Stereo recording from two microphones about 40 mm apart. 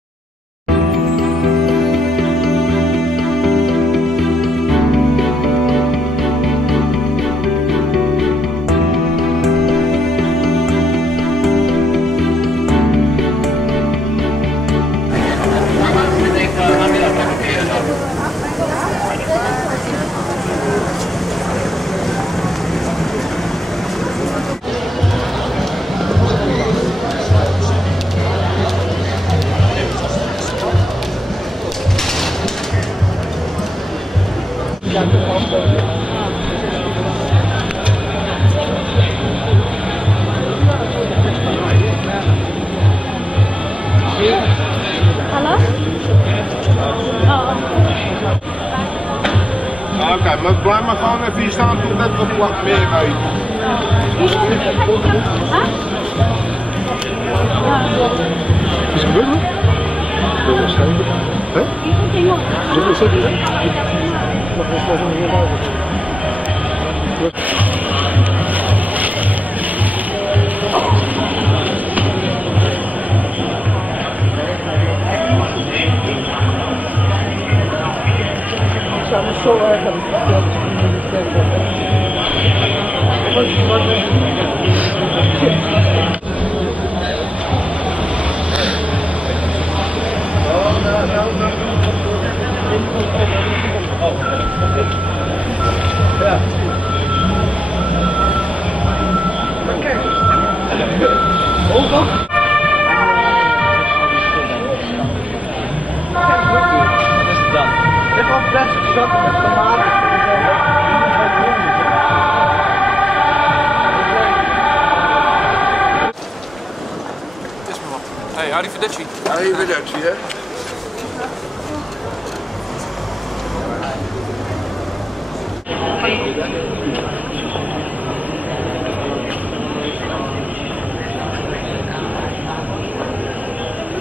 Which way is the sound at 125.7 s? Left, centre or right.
Right.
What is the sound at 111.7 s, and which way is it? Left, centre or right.
Choir, centre.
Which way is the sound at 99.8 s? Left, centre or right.
Right.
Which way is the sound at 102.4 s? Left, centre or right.
Centre.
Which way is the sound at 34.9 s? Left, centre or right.
Centre.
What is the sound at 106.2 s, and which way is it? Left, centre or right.
Vehicle, right.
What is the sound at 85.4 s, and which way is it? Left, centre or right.
Music, right.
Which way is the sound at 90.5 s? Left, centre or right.
Right.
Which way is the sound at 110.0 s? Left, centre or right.
Centre.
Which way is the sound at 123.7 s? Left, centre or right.
Centre.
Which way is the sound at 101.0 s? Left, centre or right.
Right.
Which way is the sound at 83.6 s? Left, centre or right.
Right.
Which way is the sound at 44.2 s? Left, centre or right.
Centre.